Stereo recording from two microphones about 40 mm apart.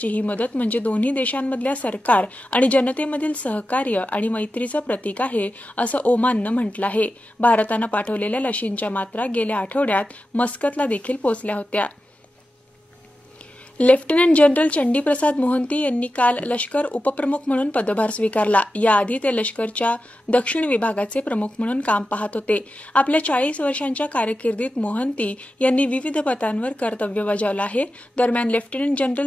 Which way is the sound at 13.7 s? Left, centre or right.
Left.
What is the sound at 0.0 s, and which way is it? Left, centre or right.
A woman's voice, left.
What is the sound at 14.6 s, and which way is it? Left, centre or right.
Speech, left.